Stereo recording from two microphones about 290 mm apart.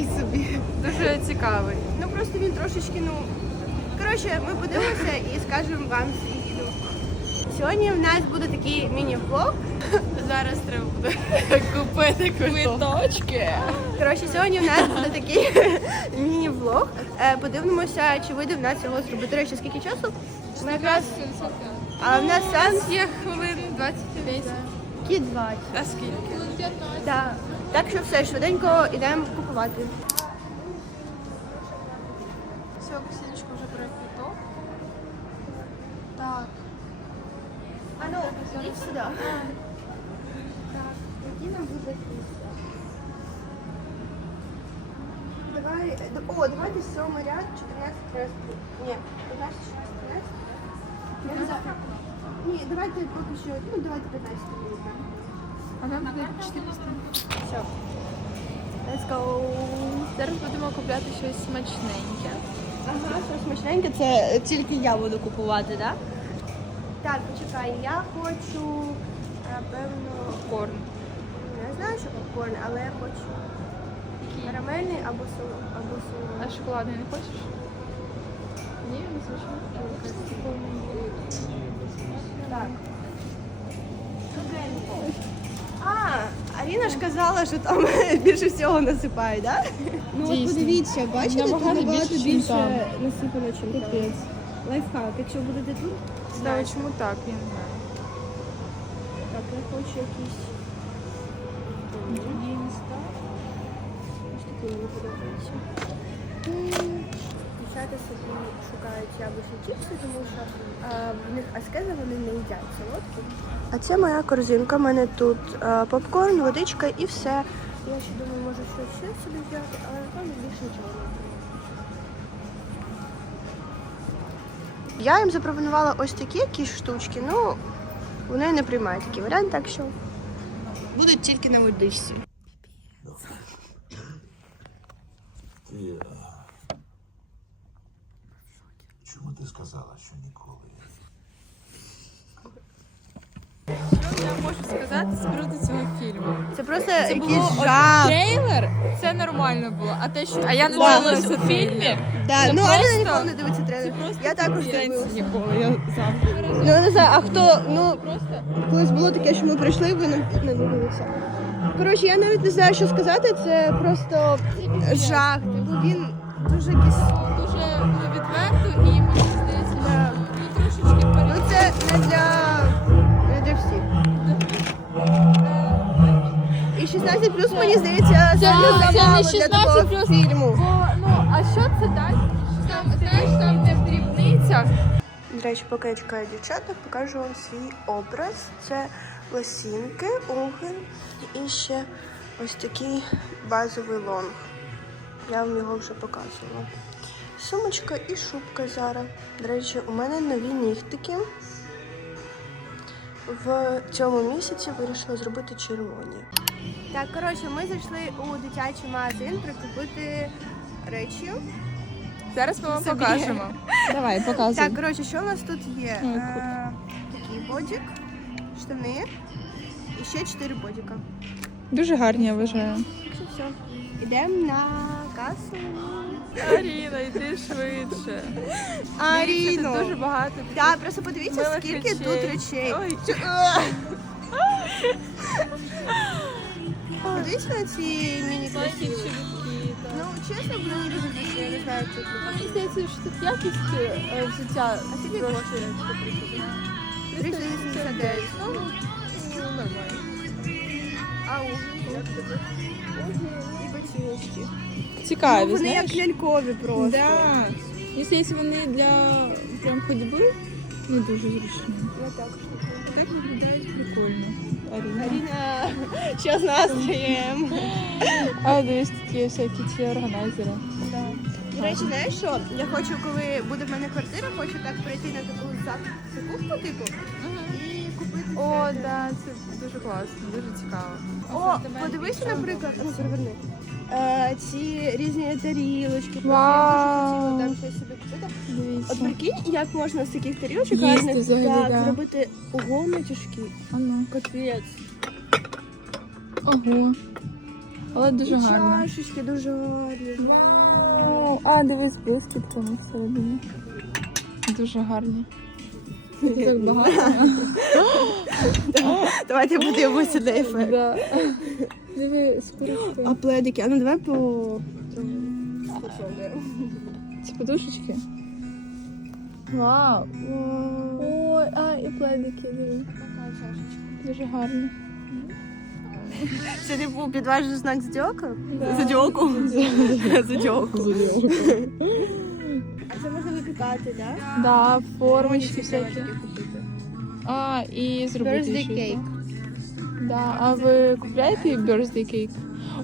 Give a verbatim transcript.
Собі. Дуже цікавий. Ну просто він трошечки, ну... Коротше, ми подивимося і скажемо вам свій відгук. Сьогодні в нас буде такий міні-влог. Зараз треба буде купити квиточки. Коротше, сьогодні в нас буде такий міні-влог. Подивимося, чи вийде в нас його зробити. До речі, скільки часу? Ми якраз... А в нас сеанс є хвилин двадцять п'ять. Які двадцять? А скільки? п'ятнадцять. Так. Так що все, швиденько йдемо купувати. Все, Ксенечка вже бере квиток. Так. А ну, йдіть сюди. Так, які нам буде після? Давай, о, давайте сьомий ряд, чотирнадцять, тринадцять. Ні, п'ятнадцять, шістнадцять, тринадцять. Я не знаю. Ні, давайте поки що, ну давайте п'ятнадцять. А нам буде чотириста. Все. Let's go. Зараз будемо купляти щось смачненьке. Ага, щось смачненьке, це тільки я буду купувати, так? Так, почекай, я хочу, певно... Попкорн. Не знаю, що попкорн, але я хочу карамельний або солодкий. Або солодкий. А шоколадний не хочеш? Ні, не смачно. Так. А, Аріна ж казала, що там більше всього насипають, так? Ну от подивіться, бачите, тут набагато більше насипано, ніж там. Лайфхак, якщо будете тут, знаю, чому так, я не знаю. Так, я хочу якісь... Ні, не став. Ось такі мені подобаються. Дівчата собі шукають яблучні чіпси, тому що а, в них аскеза, вони не їдять солодкі. А це моя корзинка, у мене тут а, попкорн, водичка і все. Я ще думаю, може щось ще собі взяти, але там більше нічого не буде. Я їм запропонувала ось такі якісь штучки, ну вони не приймають такий варіант, так що будуть тільки на водичці. Чому ти сказала, що ніколи? Що я можу сказати з приводу цього фільму? Це просто це якийсь жах. Трейлер, це нормально було, а те, що а я не дивилася у фільмі. Да, ну, але ніколи не дивиться трейлер. Я також дивилася. Ніколи, я завжди. Ну, я не знаю, а хто, ну, колись було таке, що ми прийшли, ви не дивилися. Коротше, я навіть не знаю, що сказати, це просто жах. Він дуже якийсь... Дуже відверто і, мені здається, да. Ну, трошечки перед... Ну, це не для, не для всіх. І шістнадцять плюс, мені здається, це не замало для такого фільму. Бо, ну, а що це дасть? Там, знаєш, там де в дрібницях. До речі, поки я чекаю дівчат, покажу вам свій образ. Це лосінки, угин, І ще ось такий базовий лонг. Я вам його вже показувала. Сумочка і шубка зараз. До речі, у мене нові нігтики. В цьому місяці вирішила зробити червоні. Так, коротше, ми зайшли у дитячий магазин прикупити речі. Зараз ми вам Собі. покажемо. Давай, показуй. Так, коротше, що у нас тут є? Ой, е такий бодік, штани і ще чотири бодіка. Дуже гарні, я вважаю. Все. Йдемо на касу. Аріна, йди швидше. Аріно. Тут дуже багато. Так, да, просто подивіться, скільки речей. тут речей. Ой. Подивіться на ці міні-красиві. Ну, чесно, вони не дуже дійсно, я не знаю, як це. Мені здається, що тут якість взуття. А скільки коштує? триста вісімдесят дев'ять. Ну, нормально. А угі? Як тобі? Угі і ботиночки. Цікаві, ну, вони знаєш? Як лялькові просто. Да. Мені здається, вони для прям ходьби не дуже зручні. Я також. Так виглядають прикольно. Аріна. Аріна, що з настроєм? А, дивись, тут є всякі ці органайзери. Да. До речі, знаєш що? Я хочу, коли буде в мене квартира, хочу так прийти на таку закупку типу і купити. О, так, да, це дуже класно, дуже цікаво. О, подивися, наприклад, ну, переверни. Е, ці різні тарілочки, я дуже хотіла там щось собі купити. Дивіться. От прикинь, як можна з таких тарілочок гарних да. зробити ого, матюшки. Ано. Капець. Ого. Але дуже і гарно. Чашечки дуже гарні. Вау. А, дивись, блискітками всередині. Дуже гарні. Так багато. Давайте подивимося на ефект. Диви, скорости. А пледики? А ну давай по... Це подушечки? Вау. Ой, а і пледики, диви. Така чашечка. Дуже гарно. Це не був підважний знак зодіака? Зодіаку? Зодіаку. А це можна випікати, так? Так, формочки всякі. А, і зробити щось. Birthday cake. Да, а ви купляєте birthday cake?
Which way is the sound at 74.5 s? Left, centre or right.
Centre.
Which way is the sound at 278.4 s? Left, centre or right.
Centre.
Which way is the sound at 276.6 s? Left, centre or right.
Centre.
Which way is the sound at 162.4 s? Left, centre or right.
Right.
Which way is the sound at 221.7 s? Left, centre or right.
Centre.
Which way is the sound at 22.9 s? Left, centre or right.
Centre.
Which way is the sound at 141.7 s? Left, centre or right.
Left.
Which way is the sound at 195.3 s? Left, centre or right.
Centre.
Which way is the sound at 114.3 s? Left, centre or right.
Centre.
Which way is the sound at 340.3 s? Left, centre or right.
Right.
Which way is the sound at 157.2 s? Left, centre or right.
Centre.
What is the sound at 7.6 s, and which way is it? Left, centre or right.
A woman's voice, centre.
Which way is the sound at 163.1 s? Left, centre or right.
Right.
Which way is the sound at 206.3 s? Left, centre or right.
Centre.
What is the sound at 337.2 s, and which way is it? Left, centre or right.
Speech, centre.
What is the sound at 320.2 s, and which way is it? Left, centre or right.
Music, centre.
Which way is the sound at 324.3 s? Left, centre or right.
Centre.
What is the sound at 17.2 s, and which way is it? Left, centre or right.
Speech, centre.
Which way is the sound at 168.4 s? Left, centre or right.
Centre.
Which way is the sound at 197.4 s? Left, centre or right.
Centre.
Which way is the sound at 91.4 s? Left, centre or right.
Centre.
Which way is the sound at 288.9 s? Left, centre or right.
Centre.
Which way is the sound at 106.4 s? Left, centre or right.
Centre.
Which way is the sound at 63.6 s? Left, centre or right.
Centre.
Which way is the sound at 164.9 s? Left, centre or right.
Centre.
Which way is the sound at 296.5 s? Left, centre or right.
Right.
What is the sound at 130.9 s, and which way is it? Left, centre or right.
Speech, right.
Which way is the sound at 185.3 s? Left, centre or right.
Centre.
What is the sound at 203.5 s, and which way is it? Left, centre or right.
A woman's voice, centre.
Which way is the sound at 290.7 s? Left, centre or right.
Centre.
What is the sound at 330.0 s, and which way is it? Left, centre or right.
Speech, right.